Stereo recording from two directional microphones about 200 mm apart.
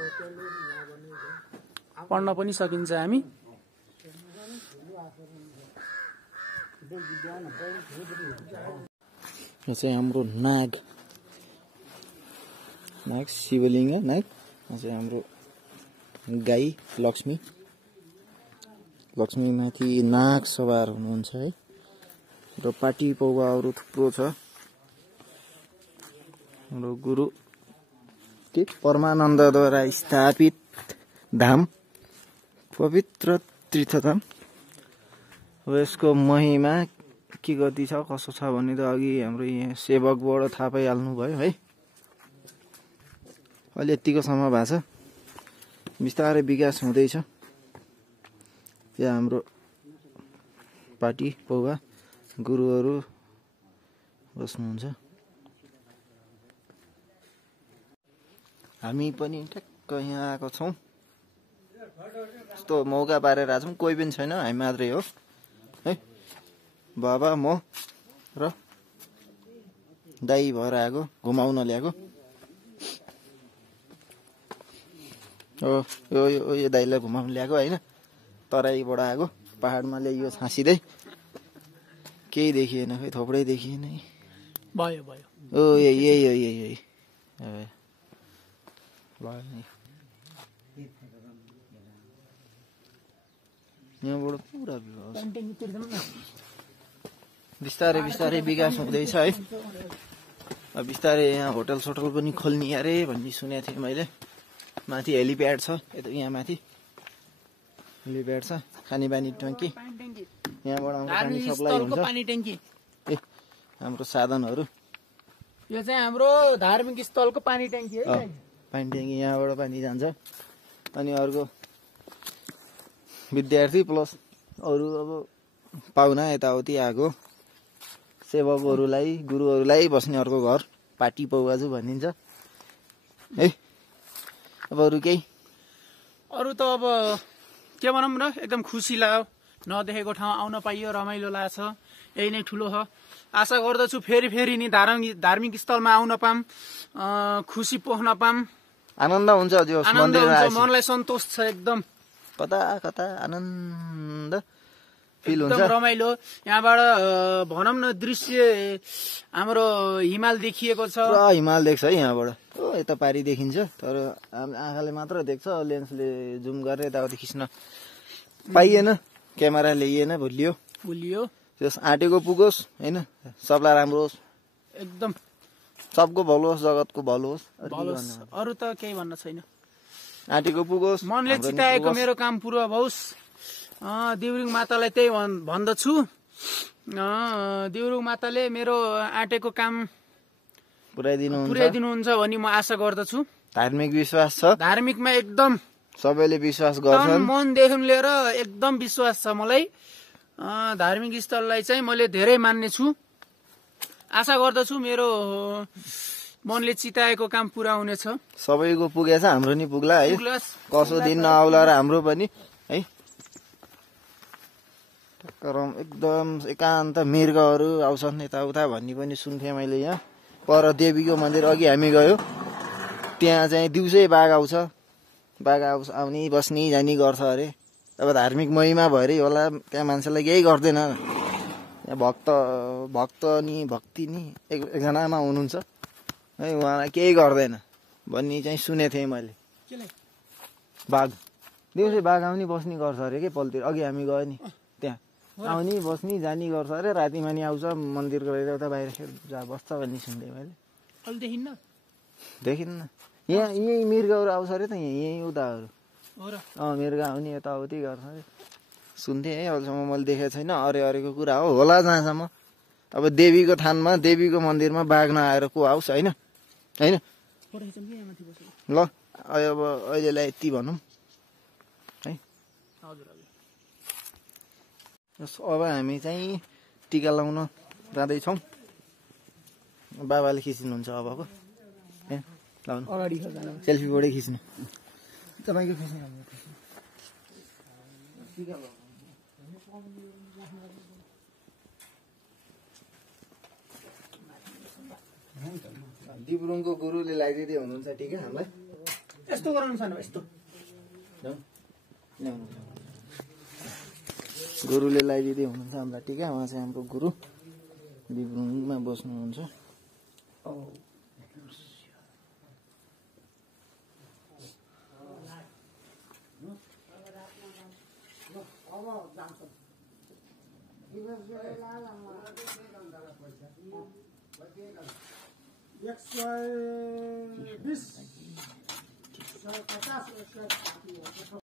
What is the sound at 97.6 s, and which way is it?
Speech, 10° left (ahead or behind).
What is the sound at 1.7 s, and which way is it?
Speech, 10° right (ahead or behind).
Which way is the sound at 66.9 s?
15° left (ahead or behind).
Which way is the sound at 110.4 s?
20° right (ahead or behind).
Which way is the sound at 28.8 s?
15° left (ahead or behind).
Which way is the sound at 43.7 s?
Centre (ahead or behind).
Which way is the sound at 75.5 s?
20° left (ahead or behind).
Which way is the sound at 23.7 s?
10° right (ahead or behind).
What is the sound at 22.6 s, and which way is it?
Speech, 25° right (ahead or behind).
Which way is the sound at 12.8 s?
35° right (ahead or behind).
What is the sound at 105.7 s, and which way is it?
Speech, 30° left (ahead or behind).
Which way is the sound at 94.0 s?
30° left (ahead or behind).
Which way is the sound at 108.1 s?
35° left (ahead or behind).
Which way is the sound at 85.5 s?
20° left (ahead or behind).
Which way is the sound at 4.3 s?
5° right (ahead or behind).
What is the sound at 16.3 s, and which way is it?
Speech, 40° right (ahead or behind).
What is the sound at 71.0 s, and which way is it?
A man's voice, 20° left (ahead or behind).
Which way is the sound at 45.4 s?
Centre (ahead or behind).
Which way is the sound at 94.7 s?
20° left (ahead or behind).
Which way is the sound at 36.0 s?
Centre (ahead or behind).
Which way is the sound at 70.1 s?
15° left (ahead or behind).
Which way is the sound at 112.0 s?
30° right (ahead or behind).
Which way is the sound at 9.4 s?
35° right (ahead or behind).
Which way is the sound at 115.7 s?
30° left (ahead or behind).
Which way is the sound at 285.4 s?
65° left (ahead or behind).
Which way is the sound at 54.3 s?
Centre (ahead or behind).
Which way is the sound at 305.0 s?
10° right (ahead or behind).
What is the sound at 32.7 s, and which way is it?
Speech, 5° right (ahead or behind).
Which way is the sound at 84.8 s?
5° left (ahead or behind).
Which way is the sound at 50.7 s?
Centre (ahead or behind).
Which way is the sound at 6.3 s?
35° right (ahead or behind).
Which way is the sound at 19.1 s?
25° right (ahead or behind).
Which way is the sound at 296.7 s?
50° right (ahead or behind).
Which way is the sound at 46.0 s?
Centre (ahead or behind).